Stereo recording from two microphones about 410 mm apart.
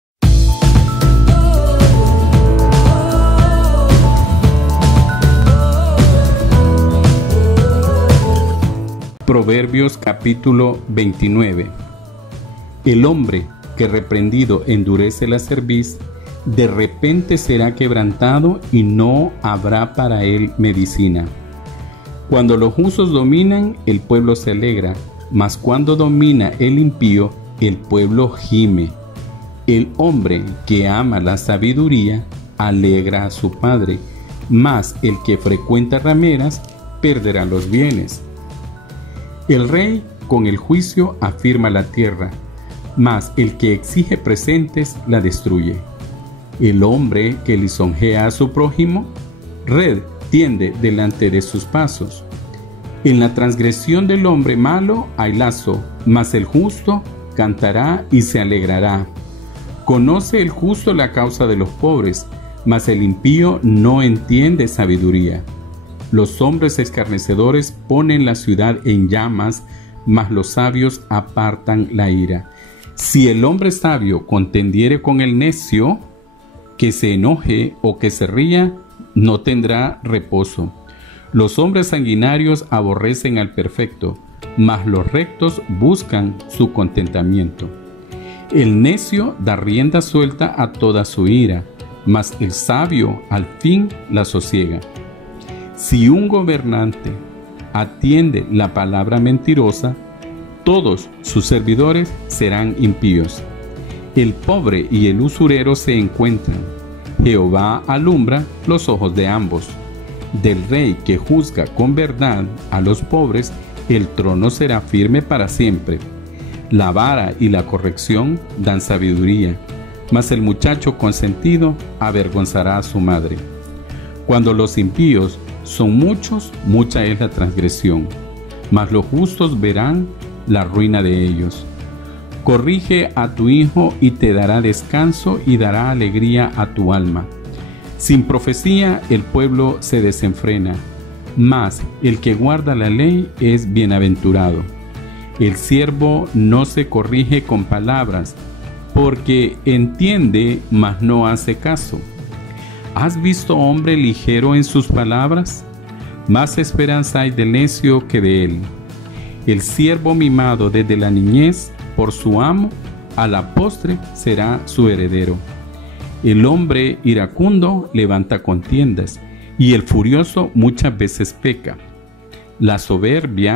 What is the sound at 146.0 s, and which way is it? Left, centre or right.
Speech, left.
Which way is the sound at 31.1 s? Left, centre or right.
Centre.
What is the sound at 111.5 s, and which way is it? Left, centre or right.
Speech, left.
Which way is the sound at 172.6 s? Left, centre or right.
Left.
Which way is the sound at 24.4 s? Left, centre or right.
Centre.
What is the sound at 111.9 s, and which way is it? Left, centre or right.
Speech, centre.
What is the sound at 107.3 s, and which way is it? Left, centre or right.
Speech, left.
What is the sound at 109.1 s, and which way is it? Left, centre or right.
Speech, left.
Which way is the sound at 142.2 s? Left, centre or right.
Left.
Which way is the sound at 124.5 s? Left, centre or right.
Centre.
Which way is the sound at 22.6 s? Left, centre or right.
Left.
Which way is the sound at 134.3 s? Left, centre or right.
Left.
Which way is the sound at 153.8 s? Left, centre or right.
Centre.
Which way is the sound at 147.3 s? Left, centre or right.
Left.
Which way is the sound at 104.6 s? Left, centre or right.
Centre.